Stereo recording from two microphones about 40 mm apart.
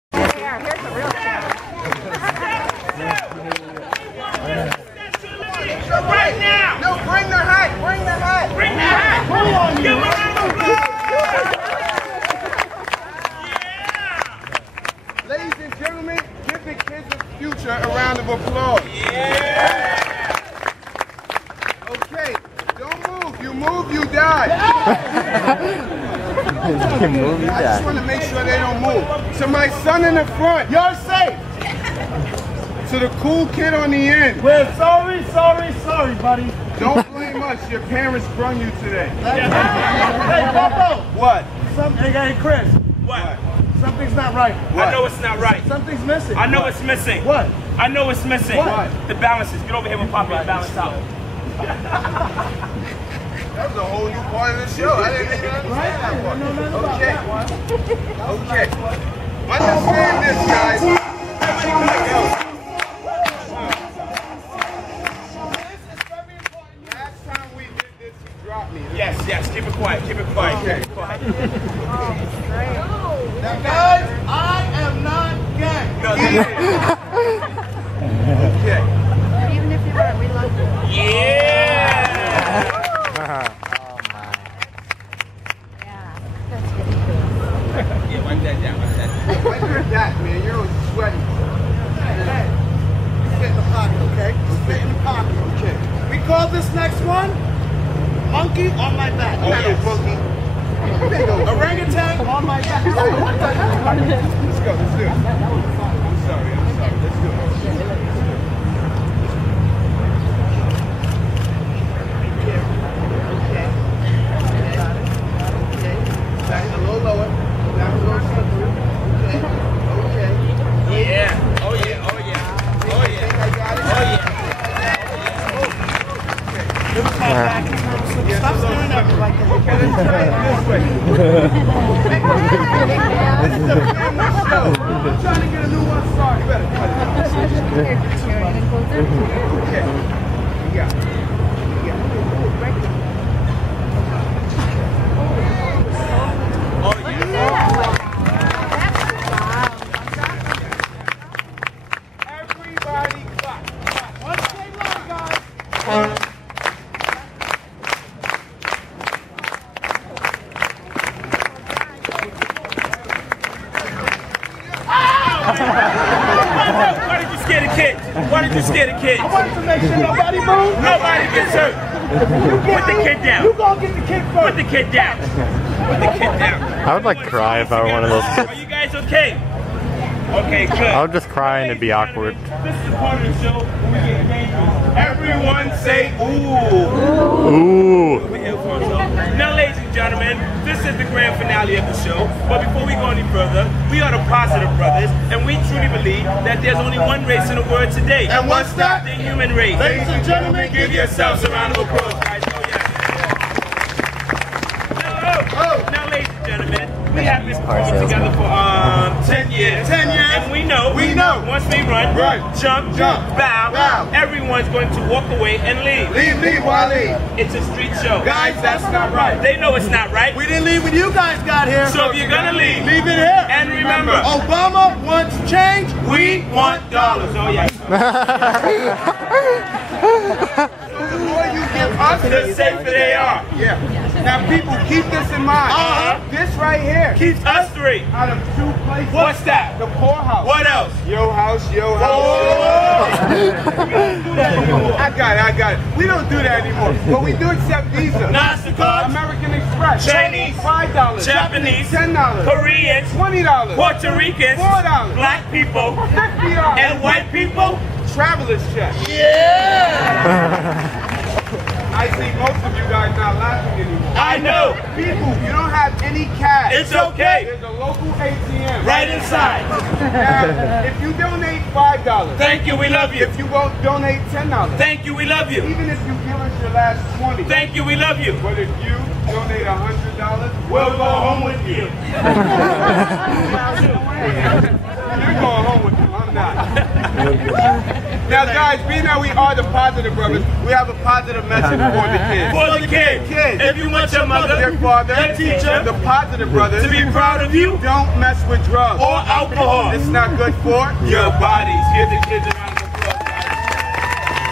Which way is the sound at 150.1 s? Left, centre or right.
Centre.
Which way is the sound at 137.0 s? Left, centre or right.
Centre.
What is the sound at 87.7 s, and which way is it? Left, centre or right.
Vehicle, centre.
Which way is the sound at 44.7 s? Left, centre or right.
Centre.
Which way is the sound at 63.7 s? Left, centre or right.
Centre.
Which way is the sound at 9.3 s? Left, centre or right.
Centre.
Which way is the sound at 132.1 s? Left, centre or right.
Centre.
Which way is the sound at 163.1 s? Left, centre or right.
Left.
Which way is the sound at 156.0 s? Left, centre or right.
Centre.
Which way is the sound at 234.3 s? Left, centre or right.
Centre.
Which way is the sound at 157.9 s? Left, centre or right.
Centre.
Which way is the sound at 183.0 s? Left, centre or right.
Centre.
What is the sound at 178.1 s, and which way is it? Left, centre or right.
A man's voice, left.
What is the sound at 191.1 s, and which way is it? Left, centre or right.
Speech, centre.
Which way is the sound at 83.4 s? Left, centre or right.
Left.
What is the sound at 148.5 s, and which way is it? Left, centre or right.
Run, centre.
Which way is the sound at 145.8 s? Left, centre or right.
Centre.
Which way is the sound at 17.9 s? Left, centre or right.
Centre.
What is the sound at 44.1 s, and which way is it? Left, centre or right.
Speech, centre.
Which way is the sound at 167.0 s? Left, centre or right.
Centre.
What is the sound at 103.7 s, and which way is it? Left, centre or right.
Speech, centre.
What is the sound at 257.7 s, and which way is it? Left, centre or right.
Speech, centre.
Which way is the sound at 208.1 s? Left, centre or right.
Centre.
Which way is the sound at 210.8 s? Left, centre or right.
Centre.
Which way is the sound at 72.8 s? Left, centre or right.
Centre.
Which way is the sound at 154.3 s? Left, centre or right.
Centre.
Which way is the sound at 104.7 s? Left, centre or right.
Centre.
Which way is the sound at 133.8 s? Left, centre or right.
Centre.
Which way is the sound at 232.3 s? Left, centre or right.
Centre.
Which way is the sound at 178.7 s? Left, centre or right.
Centre.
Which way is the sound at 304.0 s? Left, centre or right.
Centre.